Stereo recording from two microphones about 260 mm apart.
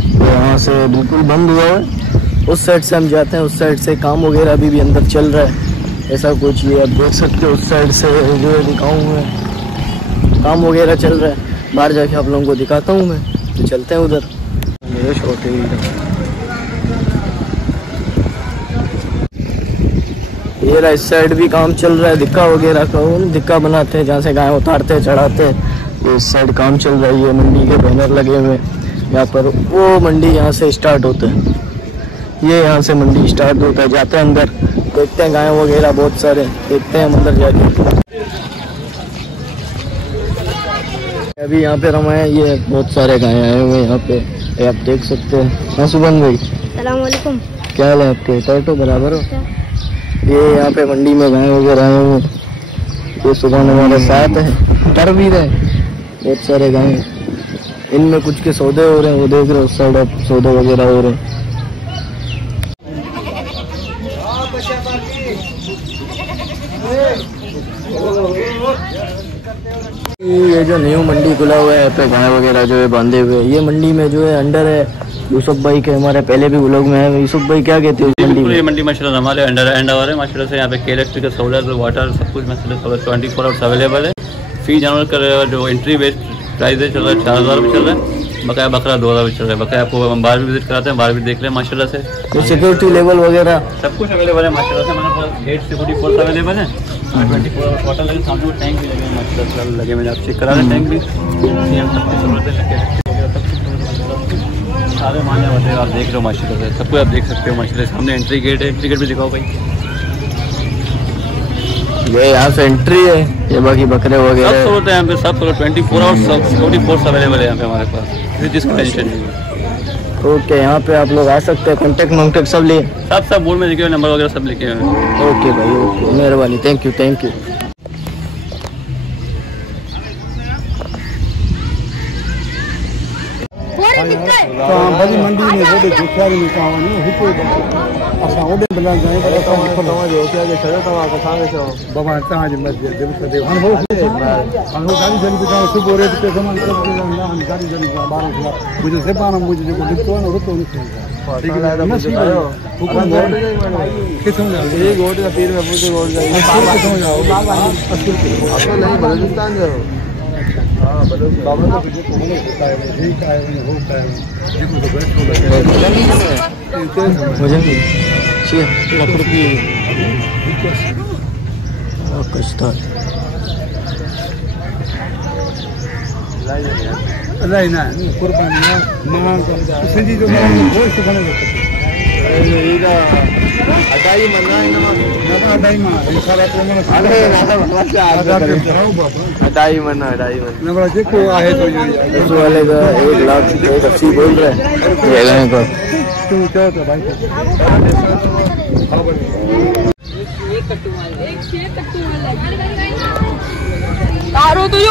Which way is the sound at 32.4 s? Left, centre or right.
Centre.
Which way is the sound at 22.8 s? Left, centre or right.
Centre.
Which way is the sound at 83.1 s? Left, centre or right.
Centre.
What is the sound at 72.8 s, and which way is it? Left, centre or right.
A man's voice, centre.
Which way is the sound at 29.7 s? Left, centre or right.
Centre.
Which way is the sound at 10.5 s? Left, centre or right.
Centre.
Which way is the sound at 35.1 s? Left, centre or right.
Centre.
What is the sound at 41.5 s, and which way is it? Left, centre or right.
Speech, centre.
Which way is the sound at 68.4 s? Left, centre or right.
Centre.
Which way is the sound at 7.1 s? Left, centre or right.
Centre.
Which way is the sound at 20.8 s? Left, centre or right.
Centre.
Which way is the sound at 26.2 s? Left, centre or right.
Centre.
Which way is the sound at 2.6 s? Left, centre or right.
Centre.